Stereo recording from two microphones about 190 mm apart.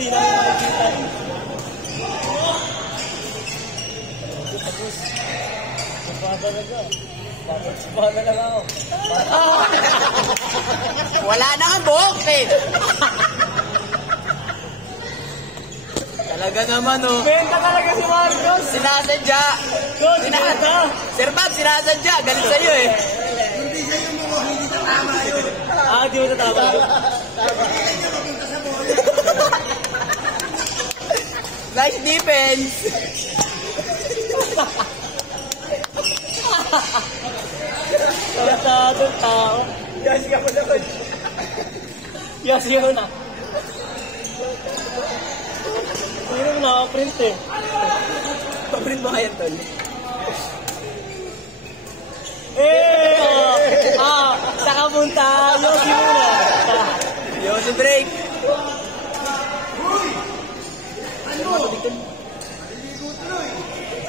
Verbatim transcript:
Wala na nga buhok eh. Talaga naman oh. Benta talaga si Marcos. Sinasadya. Sinasadya. Sir Bob, sinasadya. Galit sa'yo eh. Hindi sa'yo mo, hindi na tama yun. Ah, di mo na tama yun. Nice defense. Kalatadong tao. Yas ka mo naman. Yas ka mo na. Hindi mo nakaprint eh. Paprint mo kayan, Tol. Eh! Ah! Saka punta. Yosi mo na. Yosi break. Uy! Ano?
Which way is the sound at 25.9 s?
35° left (ahead or behind).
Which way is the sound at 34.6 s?
30° left (ahead or behind).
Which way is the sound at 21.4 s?
15° left (ahead or behind).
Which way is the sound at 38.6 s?
30° left (ahead or behind).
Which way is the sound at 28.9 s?
15° left (ahead or behind).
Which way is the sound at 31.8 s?
10° left (ahead or behind).